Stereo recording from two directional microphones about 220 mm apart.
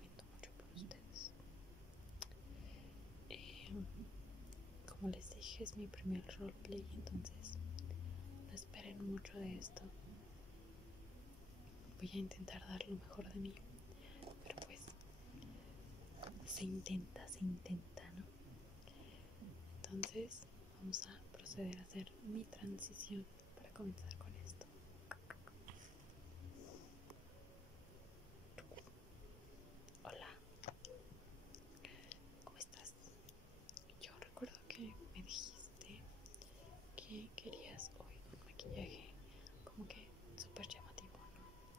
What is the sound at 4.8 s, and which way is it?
Whispering, 5° right (ahead or behind).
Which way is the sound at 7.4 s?
20° right (ahead or behind).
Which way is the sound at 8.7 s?
5° right (ahead or behind).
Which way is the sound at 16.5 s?
Centre (ahead or behind).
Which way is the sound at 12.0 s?
Centre (ahead or behind).